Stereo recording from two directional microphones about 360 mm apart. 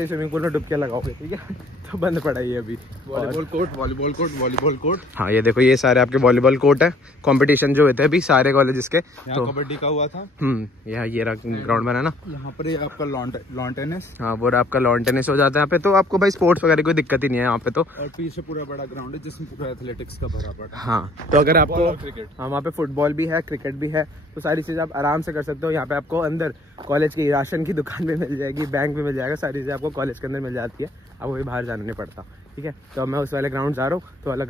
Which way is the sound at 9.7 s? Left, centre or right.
Centre.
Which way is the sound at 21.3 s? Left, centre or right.
Right.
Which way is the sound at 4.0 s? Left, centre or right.
Centre.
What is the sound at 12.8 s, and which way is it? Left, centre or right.
Speech, centre.